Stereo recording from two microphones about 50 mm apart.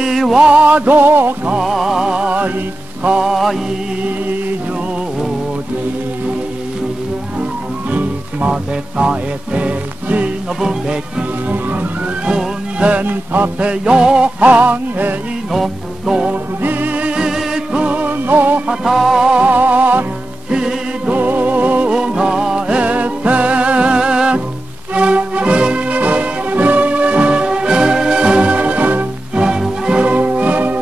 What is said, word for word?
はどかい海上にいつまで耐えて忍ぶべき訓練立てよ繁栄の独立の旗ひどがえて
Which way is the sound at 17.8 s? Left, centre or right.
Right.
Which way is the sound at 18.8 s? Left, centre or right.
Centre.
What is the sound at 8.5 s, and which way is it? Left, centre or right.
Music, centre.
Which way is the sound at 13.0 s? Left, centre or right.
Right.